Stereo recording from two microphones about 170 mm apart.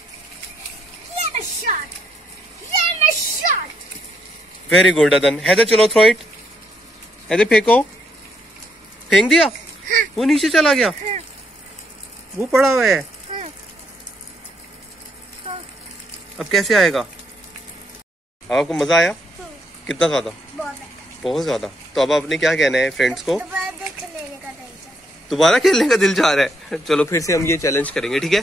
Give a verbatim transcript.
Yeah, shot. Yeah, shot. Very good, Adan. Heather, चलो throw it. Heather, फेंको. फेंक दिया? वो नीचे चला गया. वो पड़ा हुआ है. अब कैसे आएगा? आपको मजा आया? कितना ज्यादा? बहुत ज्यादा. तो अब आपने क्या कहना है फ्रेंड्स को? दोबारा खेलने का दिल चाह रहा है. चलो फिर से हम ये चैलेंज करेंगे, ठीक है?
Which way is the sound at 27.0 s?
20° left (ahead or behind).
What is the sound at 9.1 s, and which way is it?
Speech, 5° left (ahead or behind).